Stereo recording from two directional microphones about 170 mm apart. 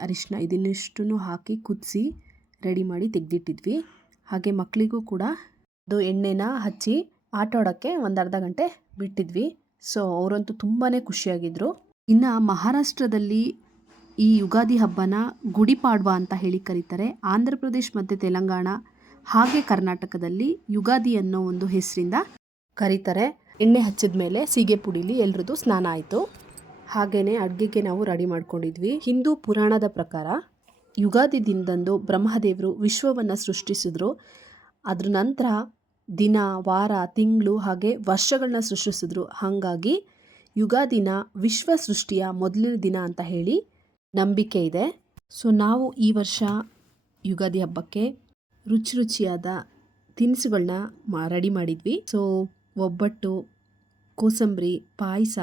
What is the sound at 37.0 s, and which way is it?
Speech, 20° right (ahead or behind).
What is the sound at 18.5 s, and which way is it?
A woman's voice, 15° right (ahead or behind).